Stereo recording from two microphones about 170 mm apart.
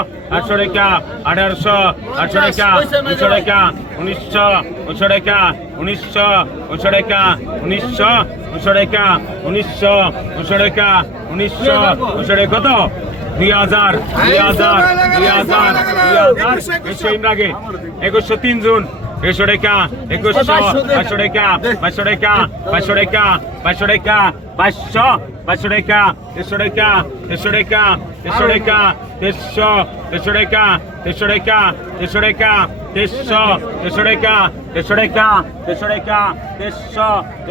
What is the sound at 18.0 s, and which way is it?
Speech, centre (ahead or behind).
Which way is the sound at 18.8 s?
Centre (ahead or behind).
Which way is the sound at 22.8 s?
20° right (ahead or behind).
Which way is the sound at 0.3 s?
10° right (ahead or behind).